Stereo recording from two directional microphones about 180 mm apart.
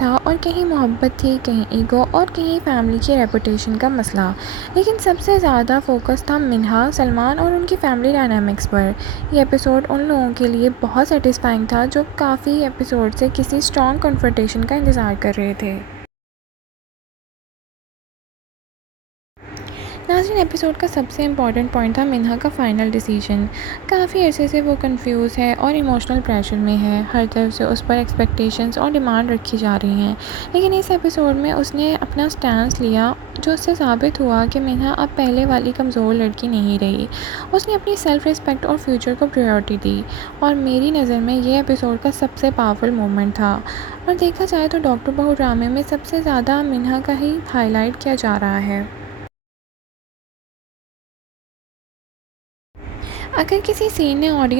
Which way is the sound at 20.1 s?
50° right (ahead or behind).